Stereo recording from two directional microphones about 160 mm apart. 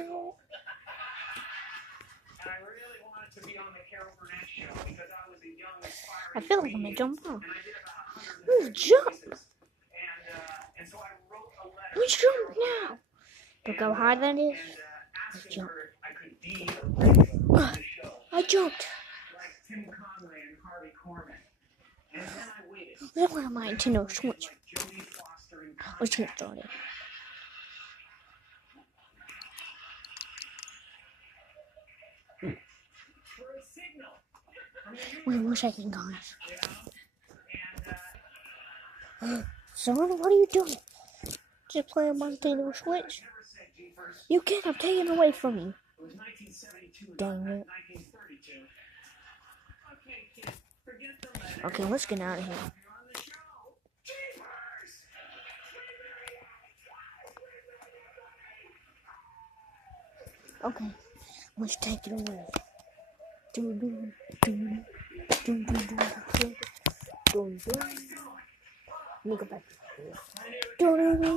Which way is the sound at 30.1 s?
40° left (ahead or behind).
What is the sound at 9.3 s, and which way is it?
Speech, 5° right (ahead or behind).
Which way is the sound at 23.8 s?
15° right (ahead or behind).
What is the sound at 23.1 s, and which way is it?
Speech, 15° right (ahead or behind).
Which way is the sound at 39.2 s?
5° right (ahead or behind).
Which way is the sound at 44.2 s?
15° right (ahead or behind).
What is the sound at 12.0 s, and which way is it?
A woman's voice, 5° right (ahead or behind).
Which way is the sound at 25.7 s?
15° right (ahead or behind).